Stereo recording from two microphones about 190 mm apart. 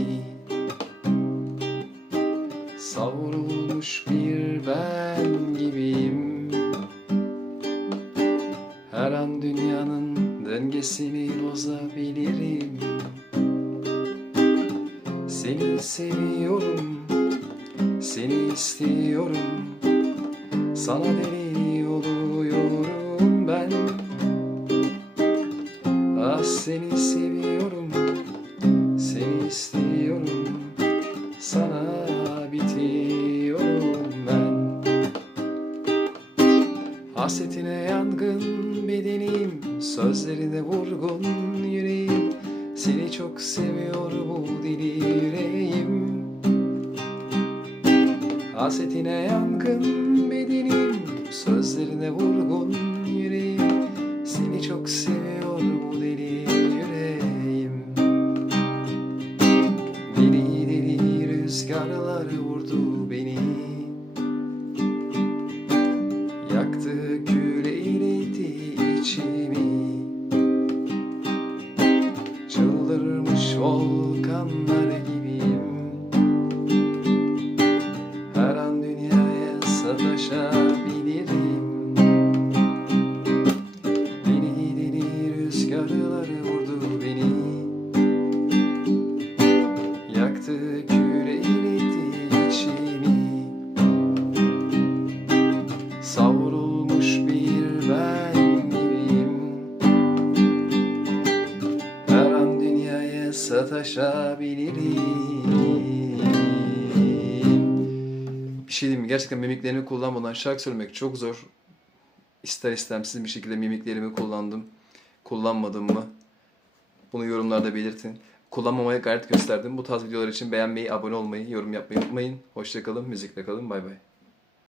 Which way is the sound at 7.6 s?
30° left (ahead or behind).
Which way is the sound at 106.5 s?
5° left (ahead or behind).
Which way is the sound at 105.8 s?
Centre (ahead or behind).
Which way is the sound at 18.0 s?
5° left (ahead or behind).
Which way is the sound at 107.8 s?
Centre (ahead or behind).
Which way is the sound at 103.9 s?
5° left (ahead or behind).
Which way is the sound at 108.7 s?
Centre (ahead or behind).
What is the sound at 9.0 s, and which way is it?
Music, centre (ahead or behind).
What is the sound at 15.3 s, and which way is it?
Music, 5° left (ahead or behind).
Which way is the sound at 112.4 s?
Centre (ahead or behind).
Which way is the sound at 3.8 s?
Centre (ahead or behind).